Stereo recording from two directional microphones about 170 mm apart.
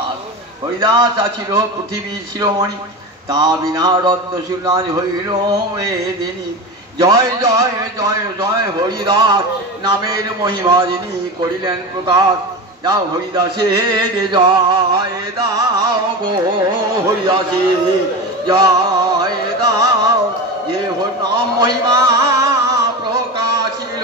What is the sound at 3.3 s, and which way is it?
A man's voice, 25° right (ahead or behind).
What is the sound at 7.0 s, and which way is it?
A man's voice, 20° right (ahead or behind).